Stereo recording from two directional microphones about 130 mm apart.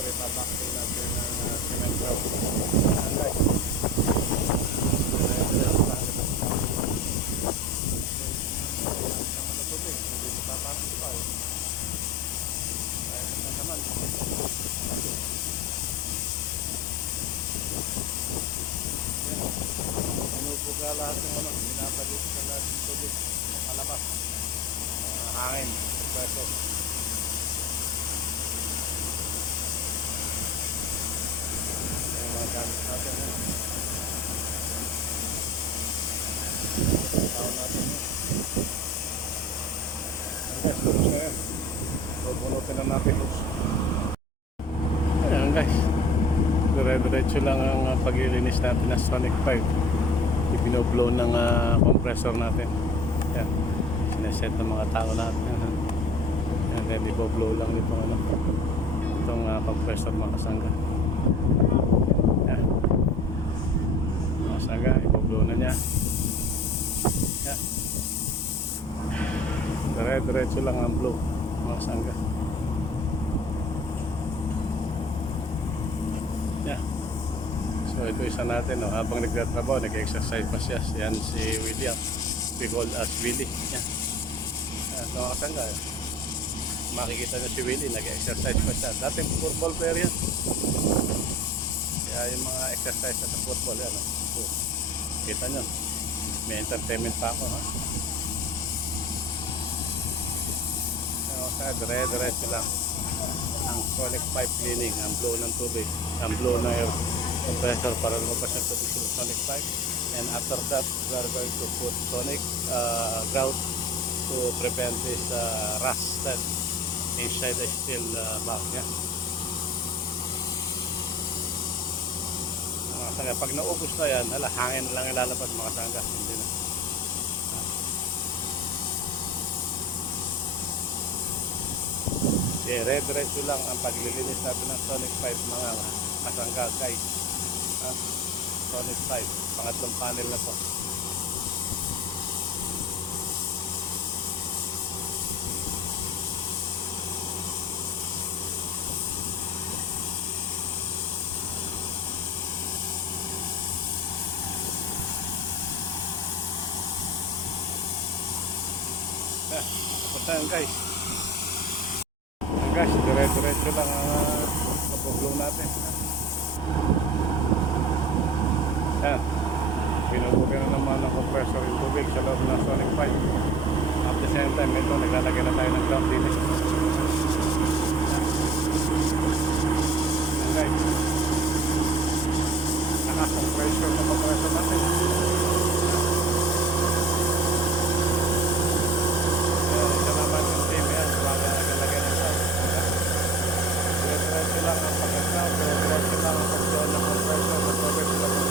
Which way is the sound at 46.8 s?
10° left (ahead or behind).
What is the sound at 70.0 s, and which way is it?
Speech, 15° left (ahead or behind).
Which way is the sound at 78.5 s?
10° left (ahead or behind).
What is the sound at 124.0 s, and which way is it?
Speech, 20° left (ahead or behind).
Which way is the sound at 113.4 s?
20° left (ahead or behind).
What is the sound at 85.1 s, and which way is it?
Speech, 25° left (ahead or behind).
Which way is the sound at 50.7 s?
25° left (ahead or behind).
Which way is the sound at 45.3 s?
10° left (ahead or behind).